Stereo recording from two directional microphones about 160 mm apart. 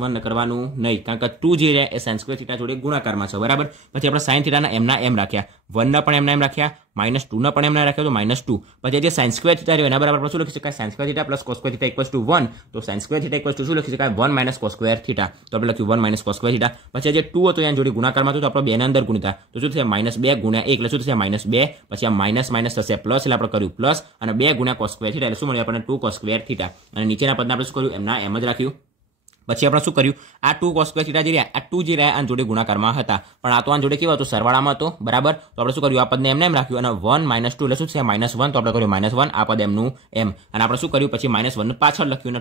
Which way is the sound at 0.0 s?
35° right (ahead or behind).